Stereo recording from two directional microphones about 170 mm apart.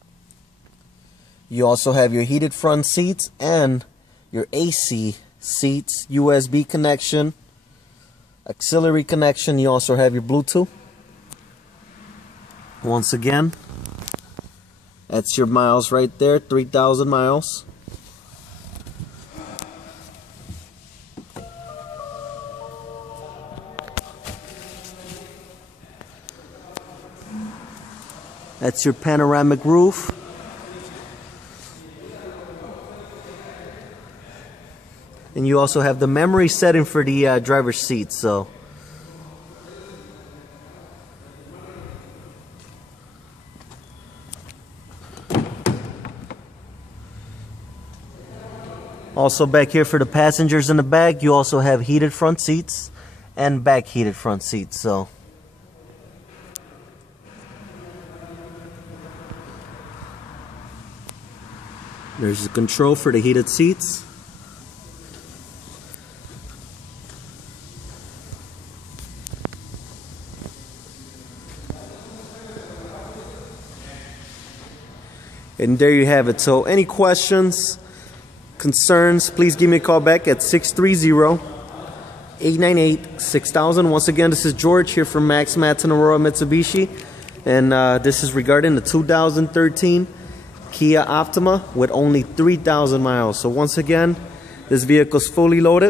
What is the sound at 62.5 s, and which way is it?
A man's voice, 15° left (ahead or behind).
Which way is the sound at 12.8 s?
15° left (ahead or behind).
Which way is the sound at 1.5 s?
20° left (ahead or behind).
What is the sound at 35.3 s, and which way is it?
Speech, 5° left (ahead or behind).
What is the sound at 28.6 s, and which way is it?
Speech, centre (ahead or behind).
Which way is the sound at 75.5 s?
15° left (ahead or behind).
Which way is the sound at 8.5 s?
20° left (ahead or behind).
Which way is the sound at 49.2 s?
10° left (ahead or behind).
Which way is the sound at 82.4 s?
15° left (ahead or behind).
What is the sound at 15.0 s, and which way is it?
Speech, 25° left (ahead or behind).